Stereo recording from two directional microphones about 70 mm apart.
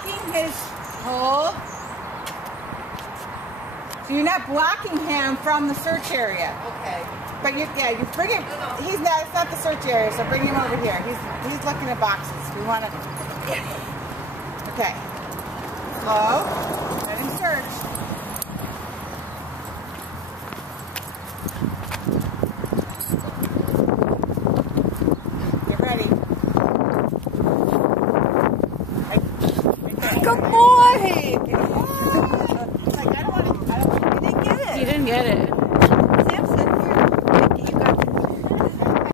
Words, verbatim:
Blocking his hole. So you're not blocking him from the search area. Okay. But you, yeah, you bring him. No, no. He's not. It's not the search area. So bring him over here. He's he's looking at boxes. We want to. Okay. Slow. Let him search. Get ready. Good boy. Like I don't want to. I don't want. You didn't get it. You didn't get it.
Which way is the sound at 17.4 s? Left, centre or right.
Right.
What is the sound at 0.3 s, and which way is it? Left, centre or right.
A woman's voice, right.